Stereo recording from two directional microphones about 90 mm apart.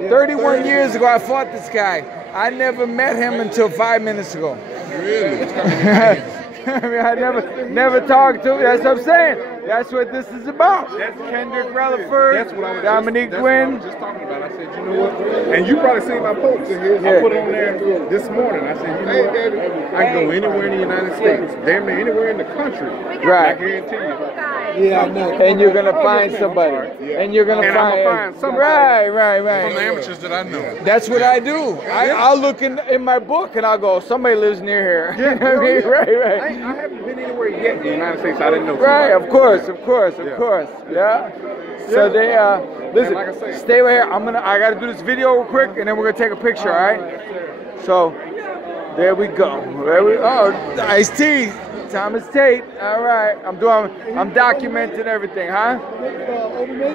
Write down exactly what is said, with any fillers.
thirty-one years ago, I fought this guy. I never met him until five minutes ago. Really? I mean, I never, never talked to him. That's what I'm saying. That's what this is about. That's Kendrick Relaford, that's what I was Dominique just, Gwynn. That's what I was just talking about. I said, you know what? And you probably seen my post. Yeah. I put it on there this morning. I said, you know what? I can go anywhere in the United States, damn near anywhere in the country. Right. I guarantee you. Yeah, I know. And you're gonna find somebody. Yeah. And you're gonna and find, find somebody. Right, right, right. From the amateurs that I know. That's what I do. I, I'll look in in my book and I'll go, somebody lives near here. Yeah, I mean, right, right. I, I haven't been anywhere yet in the United States. I didn't know. Right, somebody. of course, of course, of yeah. course. Yeah. So they uh, listen. Like I say, stay right here. I'm gonna. I gotta do this video real quick, and then we're gonna take a picture. All right. So there we go. There we. Oh, Ice-T. Thomas Tate. All right. I'm doing. I'm documenting everything, huh?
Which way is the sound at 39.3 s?
80° left.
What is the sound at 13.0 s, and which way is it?
Speech, centre (ahead or behind).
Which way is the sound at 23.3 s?
40° left (ahead or behind).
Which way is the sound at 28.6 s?
65° left (ahead or behind).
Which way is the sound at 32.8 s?
90° left.